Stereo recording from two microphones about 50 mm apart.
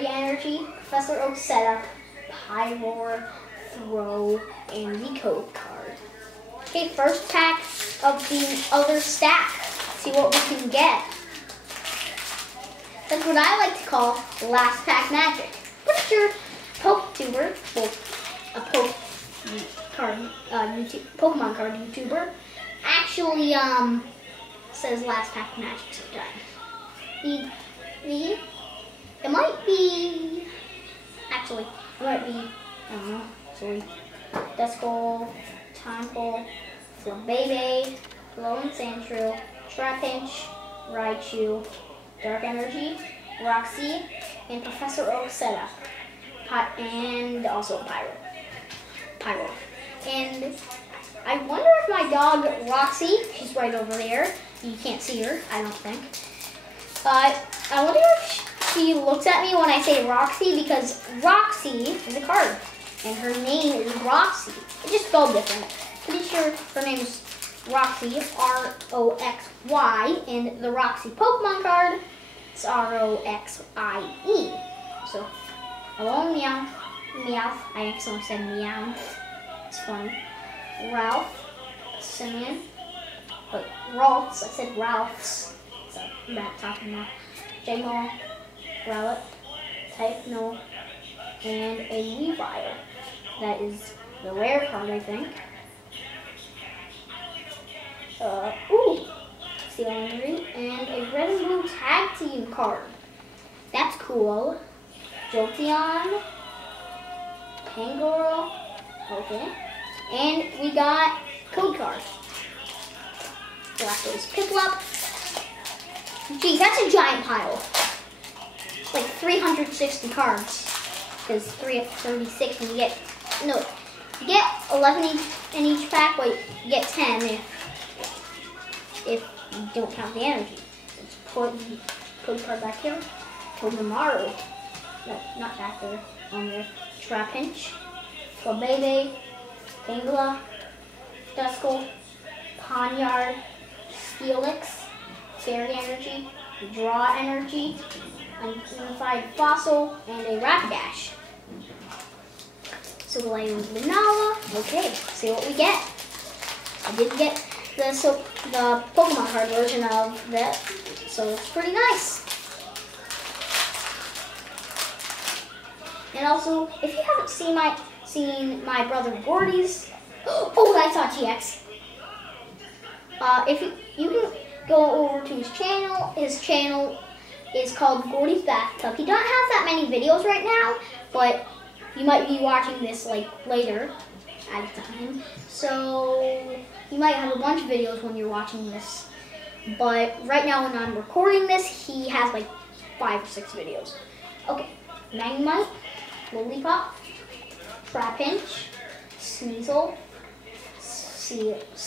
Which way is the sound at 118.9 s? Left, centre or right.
Centre.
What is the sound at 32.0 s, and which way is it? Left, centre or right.
Speech, centre.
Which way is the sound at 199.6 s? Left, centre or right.
Centre.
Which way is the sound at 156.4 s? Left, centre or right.
Centre.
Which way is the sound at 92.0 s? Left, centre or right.
Left.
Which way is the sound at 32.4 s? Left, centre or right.
Left.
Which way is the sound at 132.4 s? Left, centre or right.
Centre.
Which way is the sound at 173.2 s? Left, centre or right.
Centre.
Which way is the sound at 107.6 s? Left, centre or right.
Centre.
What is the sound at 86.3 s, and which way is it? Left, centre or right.
A woman's voice, centre.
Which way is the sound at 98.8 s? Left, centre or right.
Left.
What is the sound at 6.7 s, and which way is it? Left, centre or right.
Speech, centre.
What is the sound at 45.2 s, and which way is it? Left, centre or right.
A child's voice, centre.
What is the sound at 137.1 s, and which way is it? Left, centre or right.
A woman's voice, centre.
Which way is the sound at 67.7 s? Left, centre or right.
Centre.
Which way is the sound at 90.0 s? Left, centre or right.
Left.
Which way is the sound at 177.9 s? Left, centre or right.
Centre.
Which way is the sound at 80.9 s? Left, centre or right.
Centre.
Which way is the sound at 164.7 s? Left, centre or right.
Centre.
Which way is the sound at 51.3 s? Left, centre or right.
Centre.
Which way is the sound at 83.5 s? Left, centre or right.
Centre.